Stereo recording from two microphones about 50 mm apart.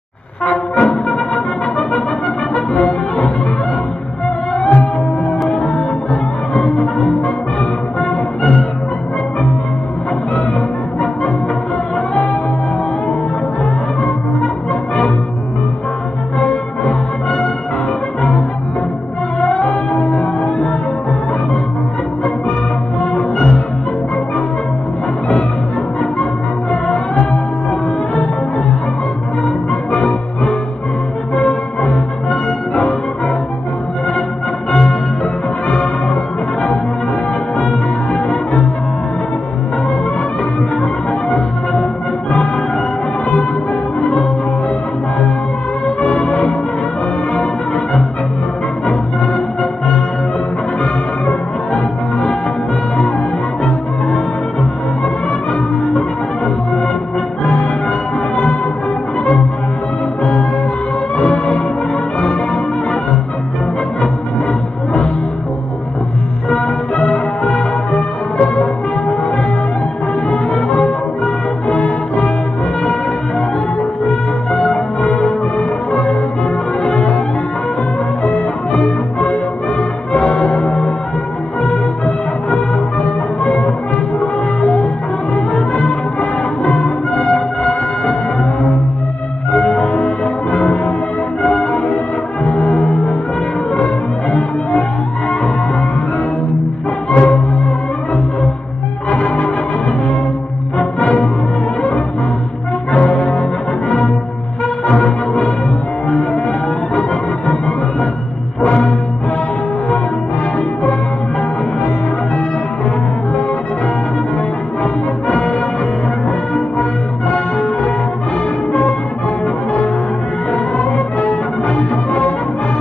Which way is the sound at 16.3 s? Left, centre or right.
Centre.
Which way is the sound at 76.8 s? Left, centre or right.
Centre.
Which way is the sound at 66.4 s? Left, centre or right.
Centre.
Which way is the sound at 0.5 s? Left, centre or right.
Centre.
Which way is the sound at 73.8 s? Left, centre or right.
Centre.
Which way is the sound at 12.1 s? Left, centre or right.
Left.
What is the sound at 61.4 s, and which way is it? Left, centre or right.
Music, centre.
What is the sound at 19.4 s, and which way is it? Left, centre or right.
Music, centre.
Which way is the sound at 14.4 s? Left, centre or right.
Centre.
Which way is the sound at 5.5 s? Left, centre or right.
Centre.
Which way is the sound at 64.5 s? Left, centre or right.
Centre.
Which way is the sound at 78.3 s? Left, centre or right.
Centre.